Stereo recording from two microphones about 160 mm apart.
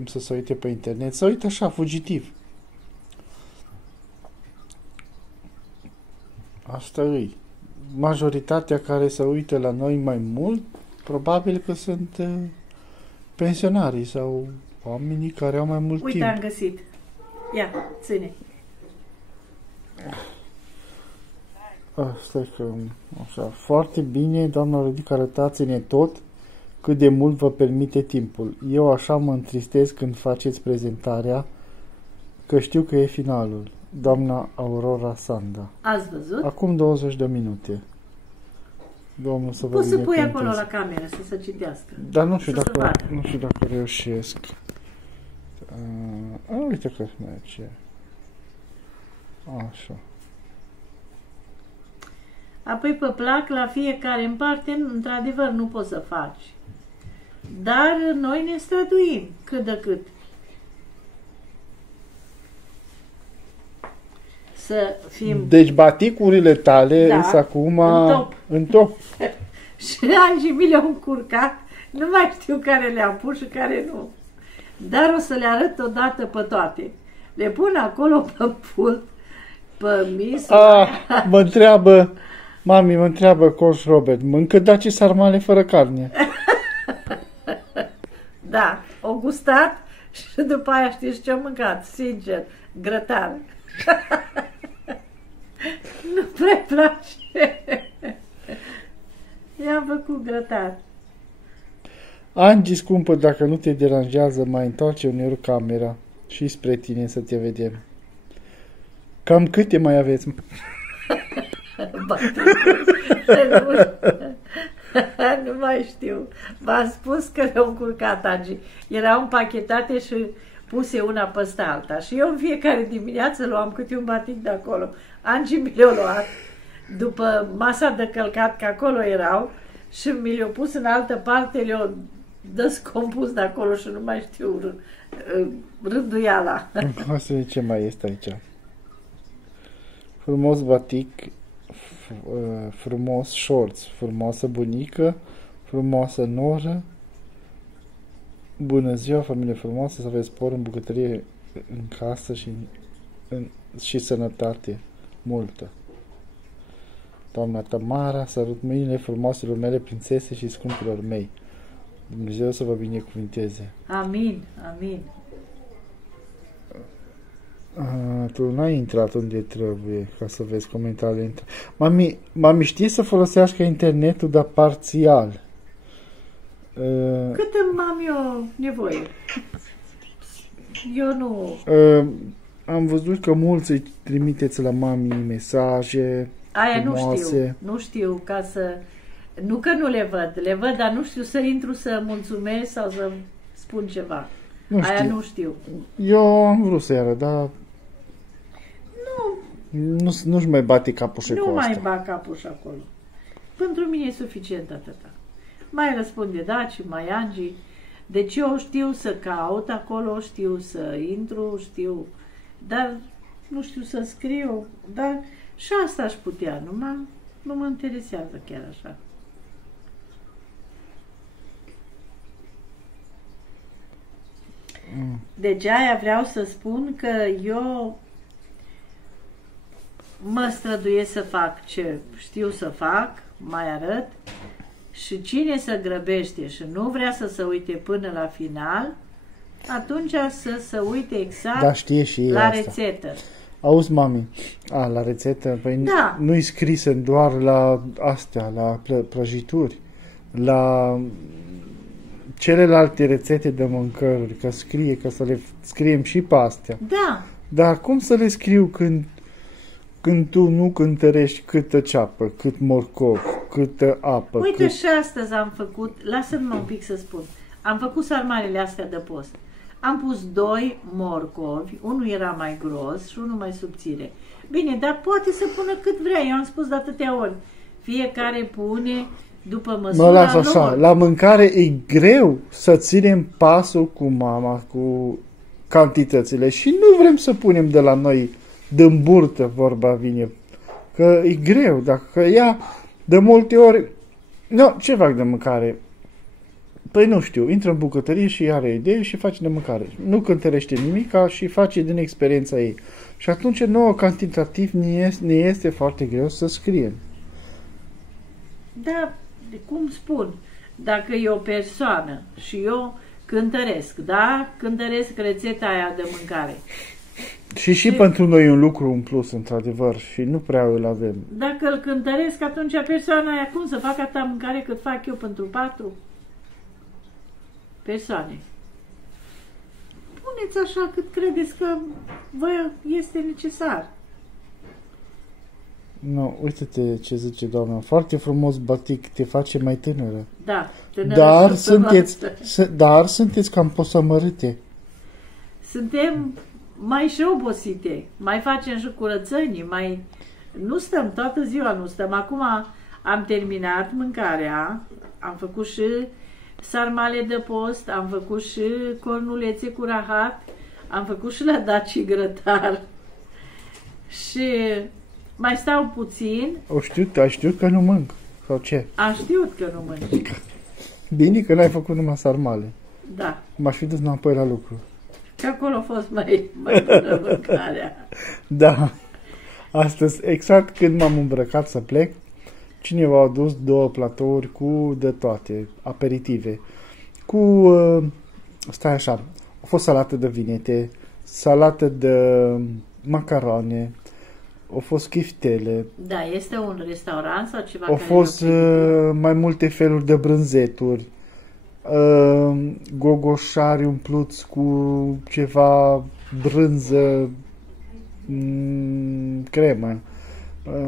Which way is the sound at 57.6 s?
Centre (ahead or behind).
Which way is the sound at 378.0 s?
15° left (ahead or behind).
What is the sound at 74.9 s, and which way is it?
Speech, 5° right (ahead or behind).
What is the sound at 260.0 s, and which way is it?
Speech, 20° left (ahead or behind).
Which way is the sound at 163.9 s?
10° right (ahead or behind).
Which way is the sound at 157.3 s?
10° left (ahead or behind).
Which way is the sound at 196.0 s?
25° left (ahead or behind).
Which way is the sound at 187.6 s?
Centre (ahead or behind).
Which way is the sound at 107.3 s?
5° left (ahead or behind).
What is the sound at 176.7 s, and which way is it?
Speech, 10° left (ahead or behind).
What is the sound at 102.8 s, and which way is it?
Speech, 5° left (ahead or behind).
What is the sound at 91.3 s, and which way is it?
A woman's voice, centre (ahead or behind).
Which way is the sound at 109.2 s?
10° left (ahead or behind).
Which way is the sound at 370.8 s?
20° left (ahead or behind).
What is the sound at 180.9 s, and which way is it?
Speech, centre (ahead or behind).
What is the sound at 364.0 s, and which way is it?
Speech, 5° right (ahead or behind).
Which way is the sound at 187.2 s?
15° left (ahead or behind).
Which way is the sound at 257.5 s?
15° left (ahead or behind).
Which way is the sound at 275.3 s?
25° left (ahead or behind).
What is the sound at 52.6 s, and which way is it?
Speech, centre (ahead or behind).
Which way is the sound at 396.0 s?
Centre (ahead or behind).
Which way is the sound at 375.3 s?
Centre (ahead or behind).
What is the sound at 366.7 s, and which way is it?
Speech, 10° left (ahead or behind).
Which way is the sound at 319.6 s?
10° left (ahead or behind).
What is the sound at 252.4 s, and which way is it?
Speech, 15° left (ahead or behind).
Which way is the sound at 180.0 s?
40° left (ahead or behind).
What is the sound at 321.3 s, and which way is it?
Speech, 10° right (ahead or behind).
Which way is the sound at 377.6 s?
Centre (ahead or behind).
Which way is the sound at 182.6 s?
15° left (ahead or behind).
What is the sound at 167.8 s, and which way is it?
Speech, 10° left (ahead or behind).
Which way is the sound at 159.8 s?
10° left (ahead or behind).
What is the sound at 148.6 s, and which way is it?
Speech, 5° left (ahead or behind).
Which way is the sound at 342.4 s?
25° left (ahead or behind).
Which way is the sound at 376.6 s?
15° left (ahead or behind).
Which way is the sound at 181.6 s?
20° left (ahead or behind).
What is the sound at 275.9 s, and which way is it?
A woman's voice, centre (ahead or behind).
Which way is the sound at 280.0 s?
20° left (ahead or behind).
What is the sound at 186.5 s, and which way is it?
A woman's voice, centre (ahead or behind).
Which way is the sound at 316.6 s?
10° left (ahead or behind).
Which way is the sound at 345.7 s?
10° right (ahead or behind).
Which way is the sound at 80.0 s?
5° left (ahead or behind).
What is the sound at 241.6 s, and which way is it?
Speech, 25° left (ahead or behind).